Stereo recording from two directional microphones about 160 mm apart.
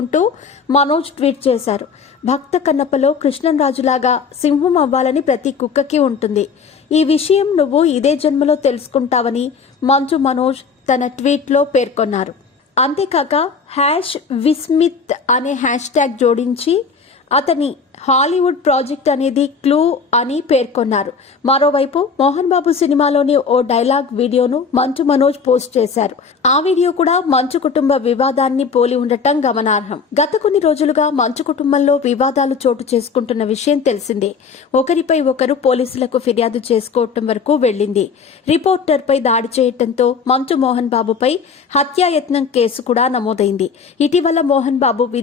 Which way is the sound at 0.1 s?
50° left (ahead or behind).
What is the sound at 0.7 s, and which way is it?
A woman's voice, 40° left (ahead or behind).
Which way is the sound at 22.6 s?
40° left (ahead or behind).